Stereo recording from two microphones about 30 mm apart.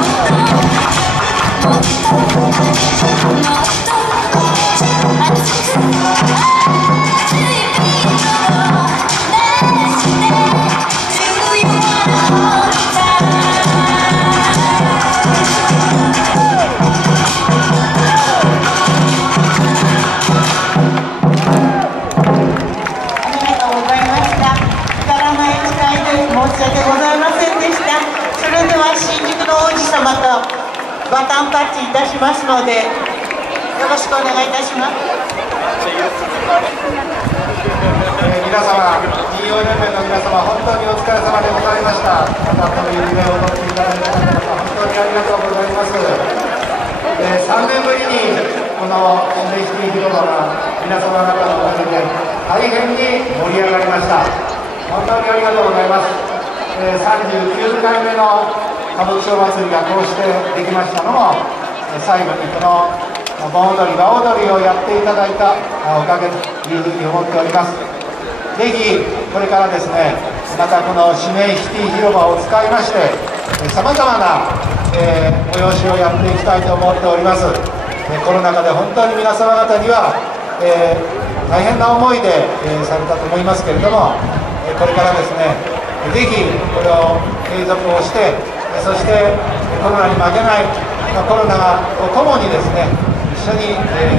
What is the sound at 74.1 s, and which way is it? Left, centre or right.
A man's voice, centre.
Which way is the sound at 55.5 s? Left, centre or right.
Left.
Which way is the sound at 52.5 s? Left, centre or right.
Left.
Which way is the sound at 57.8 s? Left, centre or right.
Left.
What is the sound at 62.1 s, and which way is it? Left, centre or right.
Speech, left.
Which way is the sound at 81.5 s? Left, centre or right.
Centre.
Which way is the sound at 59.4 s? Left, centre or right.
Left.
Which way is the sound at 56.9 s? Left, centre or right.
Left.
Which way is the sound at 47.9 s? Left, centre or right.
Left.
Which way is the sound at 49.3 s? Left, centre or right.
Left.